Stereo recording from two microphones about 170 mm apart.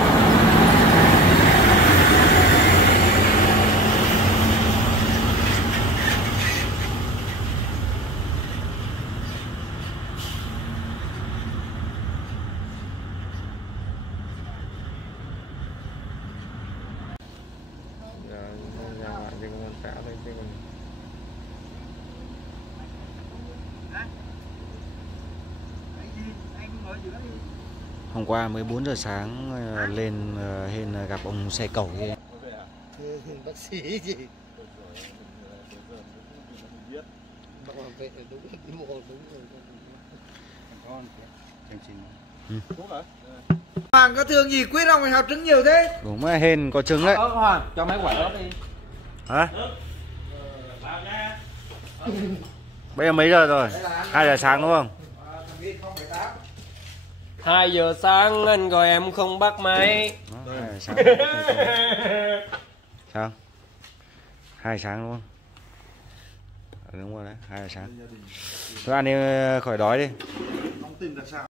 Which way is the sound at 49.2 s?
10° right (ahead or behind).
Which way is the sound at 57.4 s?
30° left (ahead or behind).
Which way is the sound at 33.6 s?
70° right (ahead or behind).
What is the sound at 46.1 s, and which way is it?
Speech, 5° right (ahead or behind).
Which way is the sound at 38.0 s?
55° right (ahead or behind).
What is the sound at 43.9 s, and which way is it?
A man's voice, 70° left (ahead or behind).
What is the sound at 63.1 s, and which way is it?
A man's voice, 5° right (ahead or behind).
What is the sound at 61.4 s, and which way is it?
A man's voice, 15° right (ahead or behind).